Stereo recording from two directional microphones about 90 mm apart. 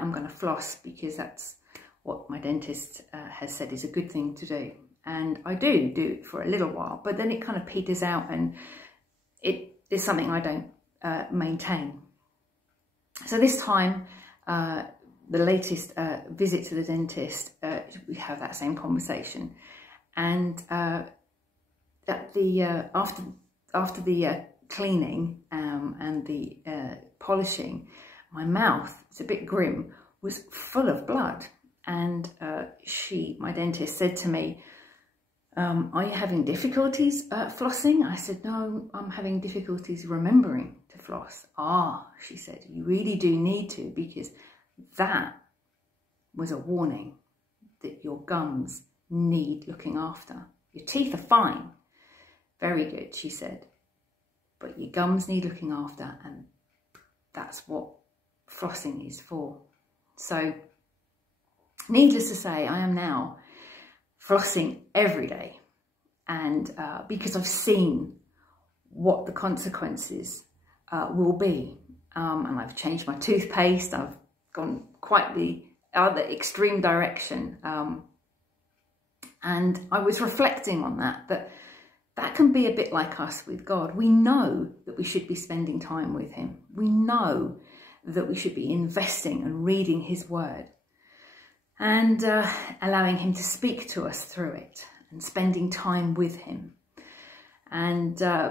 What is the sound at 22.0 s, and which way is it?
Speech, 35° right (ahead or behind).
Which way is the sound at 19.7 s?
25° right (ahead or behind).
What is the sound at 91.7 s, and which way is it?
A woman's voice, 30° right (ahead or behind).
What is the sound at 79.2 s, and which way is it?
A woman's voice, 30° right (ahead or behind).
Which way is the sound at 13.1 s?
25° right (ahead or behind).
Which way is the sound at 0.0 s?
30° right (ahead or behind).